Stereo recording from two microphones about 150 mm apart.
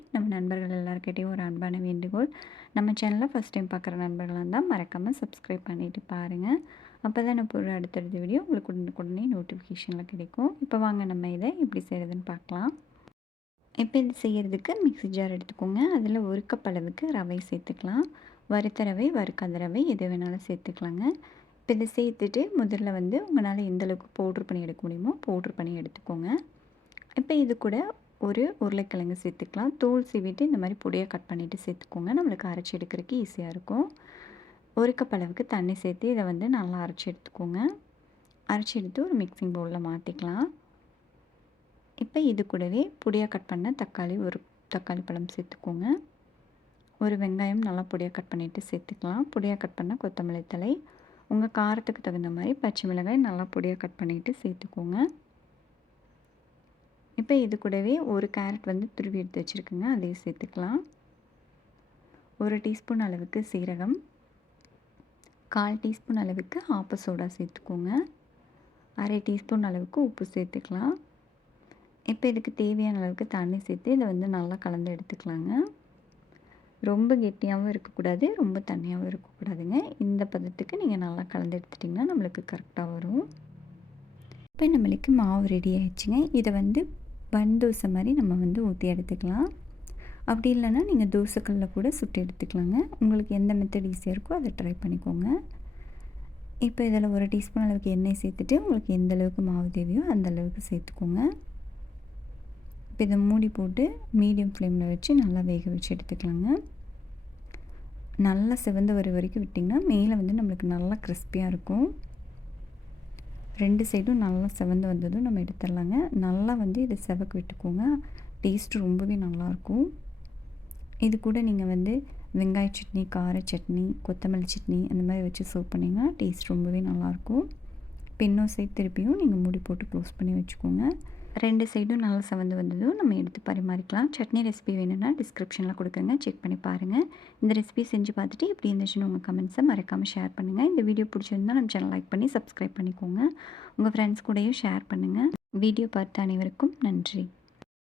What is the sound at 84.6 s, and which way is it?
A woman's voice, 30° left (ahead or behind).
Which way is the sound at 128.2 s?
20° left (ahead or behind).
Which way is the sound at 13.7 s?
30° left (ahead or behind).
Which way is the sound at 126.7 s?
20° left (ahead or behind).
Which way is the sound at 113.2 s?
20° left (ahead or behind).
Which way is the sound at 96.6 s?
15° left (ahead or behind).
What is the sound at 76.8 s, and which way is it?
A woman's voice, 30° left (ahead or behind).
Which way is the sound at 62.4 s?
20° left (ahead or behind).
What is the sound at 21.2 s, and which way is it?
A woman's voice, 25° left (ahead or behind).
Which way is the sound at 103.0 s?
15° left (ahead or behind).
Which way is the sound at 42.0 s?
25° left (ahead or behind).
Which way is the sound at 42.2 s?
25° left (ahead or behind).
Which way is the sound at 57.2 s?
30° left (ahead or behind).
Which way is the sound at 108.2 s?
20° left (ahead or behind).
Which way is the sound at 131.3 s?
30° left (ahead or behind).